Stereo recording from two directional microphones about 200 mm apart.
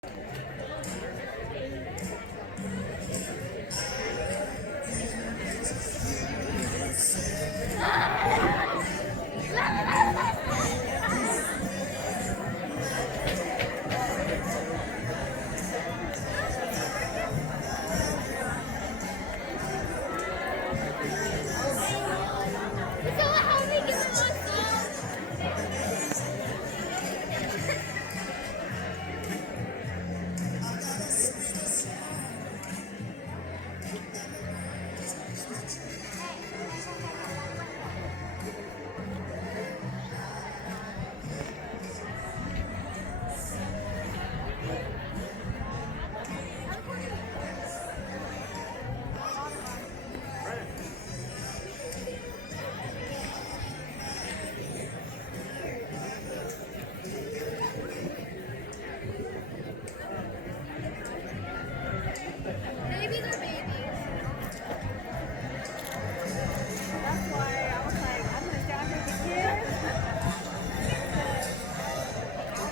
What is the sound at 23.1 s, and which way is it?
Music, 20° left (ahead or behind).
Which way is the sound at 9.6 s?
5° right (ahead or behind).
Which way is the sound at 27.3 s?
55° left (ahead or behind).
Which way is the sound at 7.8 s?
5° right (ahead or behind).